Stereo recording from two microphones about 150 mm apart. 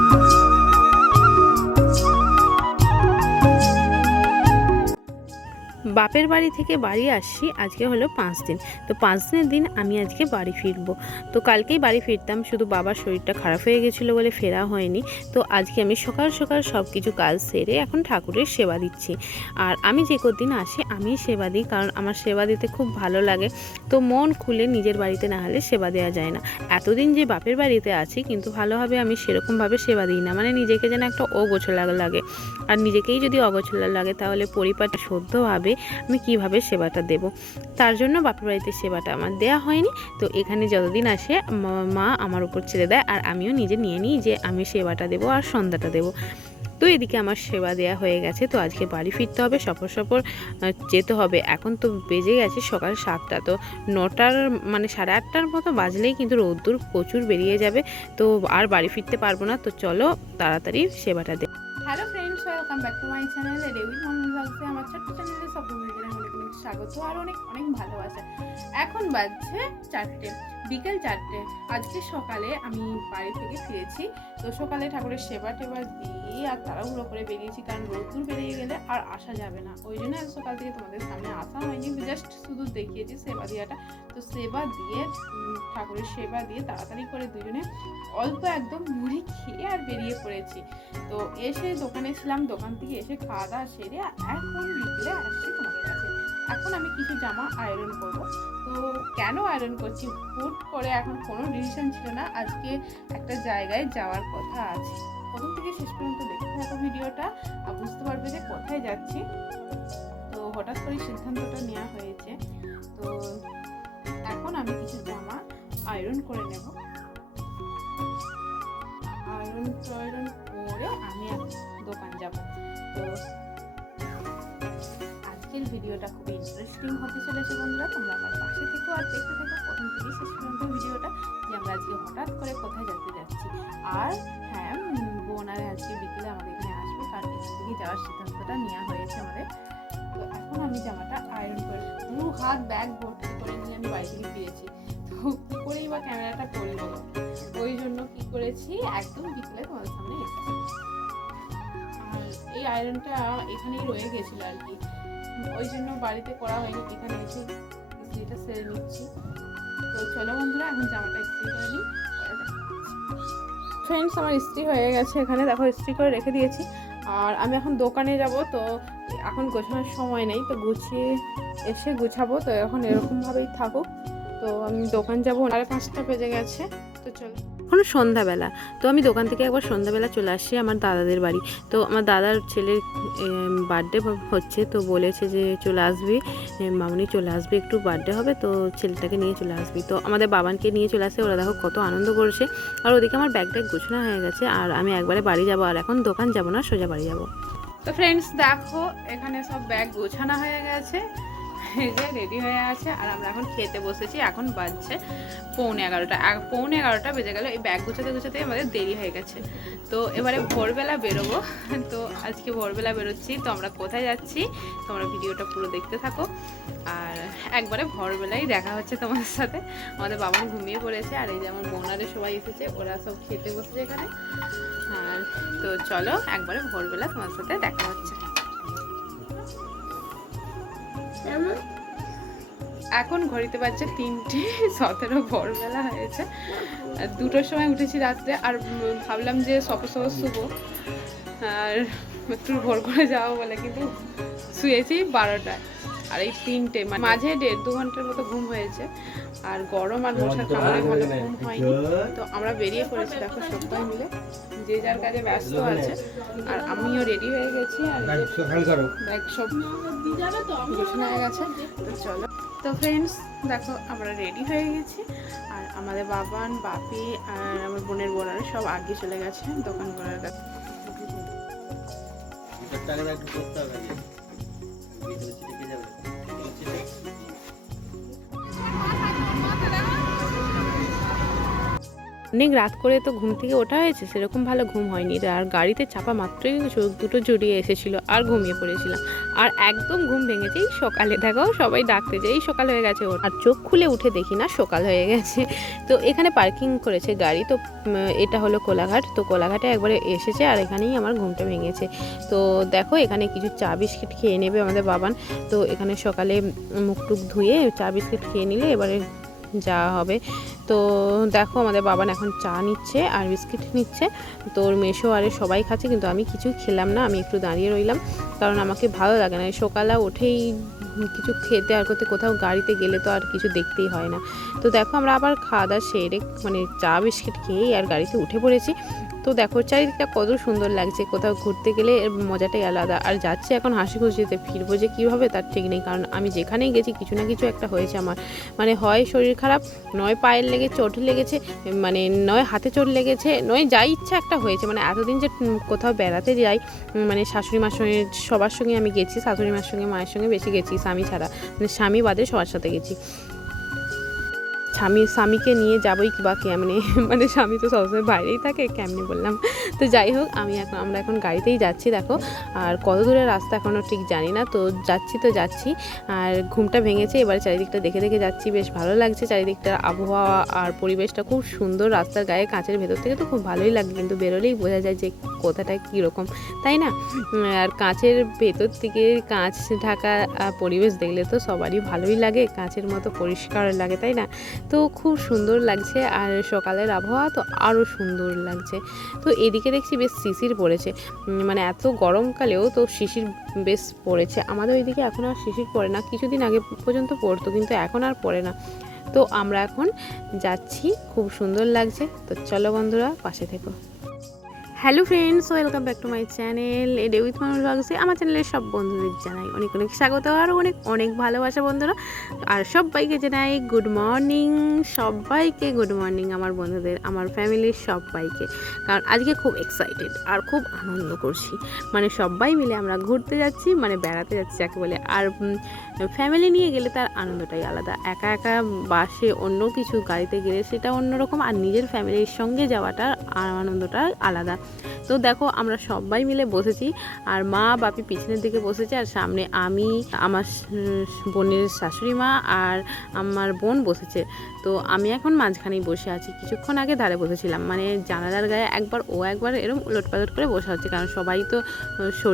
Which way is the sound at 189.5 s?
Centre (ahead or behind).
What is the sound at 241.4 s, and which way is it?
Speech, 5° right (ahead or behind).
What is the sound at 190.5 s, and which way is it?
A woman's voice, 10° left (ahead or behind).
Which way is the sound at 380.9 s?
Centre (ahead or behind).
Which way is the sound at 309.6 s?
5° left (ahead or behind).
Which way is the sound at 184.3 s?
15° left (ahead or behind).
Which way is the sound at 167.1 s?
30° right (ahead or behind).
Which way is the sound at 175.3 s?
Centre (ahead or behind).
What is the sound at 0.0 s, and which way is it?
Music, centre (ahead or behind).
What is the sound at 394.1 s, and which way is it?
Speech, 20° right (ahead or behind).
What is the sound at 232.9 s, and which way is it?
Speech, 5° right (ahead or behind).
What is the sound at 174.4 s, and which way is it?
Speech, centre (ahead or behind).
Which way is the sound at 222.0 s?
55° left (ahead or behind).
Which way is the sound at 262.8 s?
15° left (ahead or behind).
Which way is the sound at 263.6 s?
Centre (ahead or behind).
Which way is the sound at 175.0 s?
10° right (ahead or behind).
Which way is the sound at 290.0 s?
Centre (ahead or behind).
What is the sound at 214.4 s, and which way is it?
Speech, centre (ahead or behind).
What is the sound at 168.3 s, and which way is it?
Speech, centre (ahead or behind).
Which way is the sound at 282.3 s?
15° left (ahead or behind).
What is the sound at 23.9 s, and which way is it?
Speech, centre (ahead or behind).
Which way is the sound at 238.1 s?
5° right (ahead or behind).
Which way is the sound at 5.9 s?
15° left (ahead or behind).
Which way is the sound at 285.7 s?
10° left (ahead or behind).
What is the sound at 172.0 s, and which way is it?
Speech, 15° right (ahead or behind).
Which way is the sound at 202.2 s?
15° left (ahead or behind).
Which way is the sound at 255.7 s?
5° left (ahead or behind).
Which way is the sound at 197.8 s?
Centre (ahead or behind).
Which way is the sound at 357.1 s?
5° left (ahead or behind).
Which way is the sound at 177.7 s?
10° left (ahead or behind).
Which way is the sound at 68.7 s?
5° right (ahead or behind).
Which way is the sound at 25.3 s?
10° left (ahead or behind).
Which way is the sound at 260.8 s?
25° right (ahead or behind).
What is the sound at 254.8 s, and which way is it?
Speech, 50° left (ahead or behind).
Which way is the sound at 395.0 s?
5° left (ahead or behind).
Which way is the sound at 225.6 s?
Centre (ahead or behind).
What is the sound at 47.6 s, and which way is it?
Speech, 5° left (ahead or behind).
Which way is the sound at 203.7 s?
5° left (ahead or behind).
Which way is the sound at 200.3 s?
20° left (ahead or behind).